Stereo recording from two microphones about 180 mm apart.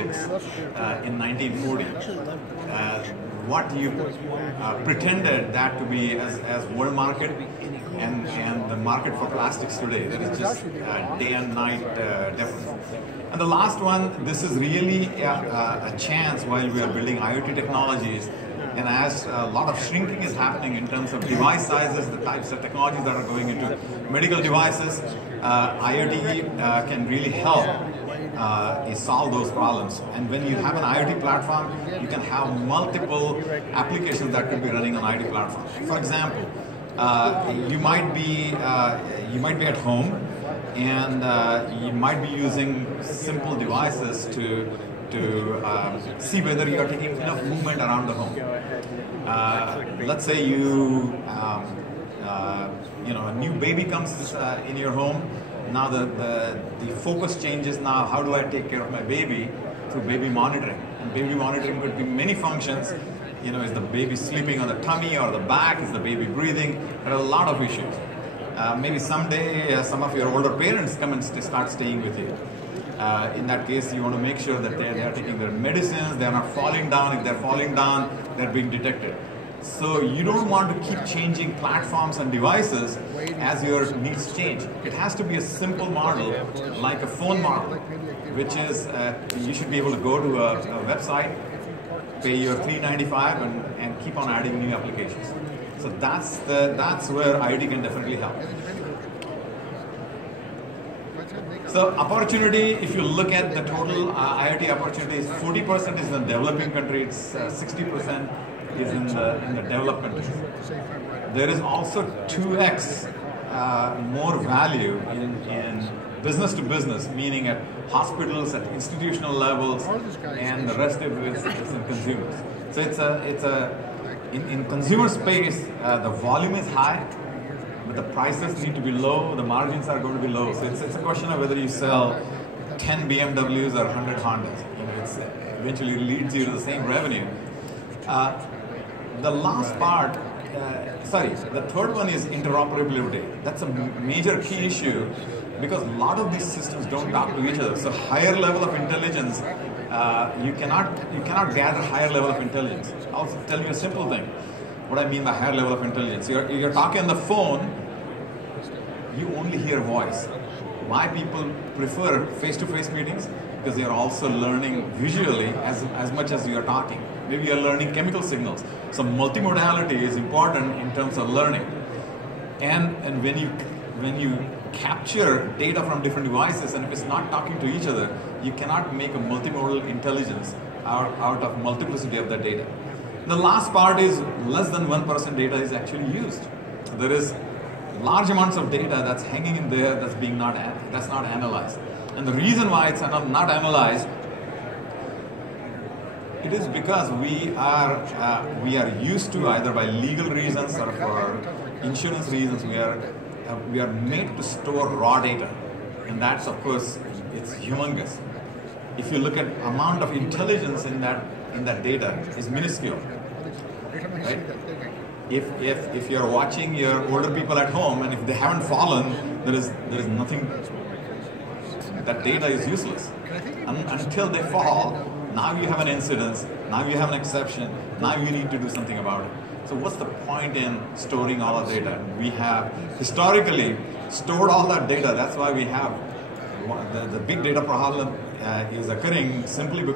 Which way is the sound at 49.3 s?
25° right (ahead or behind).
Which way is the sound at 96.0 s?
25° right (ahead or behind).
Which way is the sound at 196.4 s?
25° right (ahead or behind).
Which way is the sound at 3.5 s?
25° right (ahead or behind).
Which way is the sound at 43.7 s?
25° right (ahead or behind).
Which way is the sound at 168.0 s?
25° right (ahead or behind).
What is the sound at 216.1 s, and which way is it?
A man's voice, 25° right (ahead or behind).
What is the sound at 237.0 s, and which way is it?
A man's voice, 25° right (ahead or behind).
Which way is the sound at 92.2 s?
30° right (ahead or behind).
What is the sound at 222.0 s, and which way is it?
A man's voice, 25° right (ahead or behind).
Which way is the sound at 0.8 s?
25° right (ahead or behind).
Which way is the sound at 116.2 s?
25° right (ahead or behind).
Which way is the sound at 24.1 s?
25° right (ahead or behind).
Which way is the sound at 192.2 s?
25° right (ahead or behind).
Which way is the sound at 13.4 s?
25° right (ahead or behind).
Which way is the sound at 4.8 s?
25° right (ahead or behind).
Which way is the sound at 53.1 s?
25° right (ahead or behind).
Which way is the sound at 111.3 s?
25° right (ahead or behind).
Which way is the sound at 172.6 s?
25° right (ahead or behind).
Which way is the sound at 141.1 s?
30° right (ahead or behind).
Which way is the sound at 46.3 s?
25° right (ahead or behind).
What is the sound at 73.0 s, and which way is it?
A man's voice, 30° right (ahead or behind).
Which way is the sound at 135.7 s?
25° right (ahead or behind).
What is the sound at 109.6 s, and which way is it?
A man's voice, 25° right (ahead or behind).